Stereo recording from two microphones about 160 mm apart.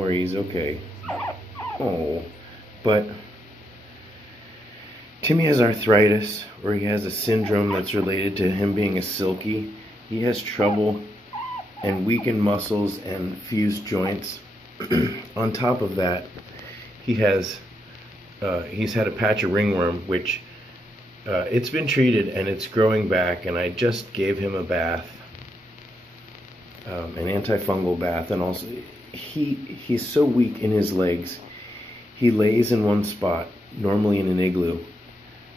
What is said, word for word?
He's okay. Oh, but Timmy has arthritis, or he has a syndrome that's related to him being a silkie. He has trouble and weakened muscles and fused joints. On top of that, he has uh, he's had a patch of ringworm, which uh, it's been treated and it's growing back. And I just gave him a bath, um, an antifungal bath, and also he he's so weak in his legs. He lays in one spot, normally in an igloo.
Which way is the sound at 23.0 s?
5° right (ahead or behind).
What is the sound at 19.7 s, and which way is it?
Speech, 25° right (ahead or behind).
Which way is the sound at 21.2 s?
5° right (ahead or behind).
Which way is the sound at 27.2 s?
15° left (ahead or behind).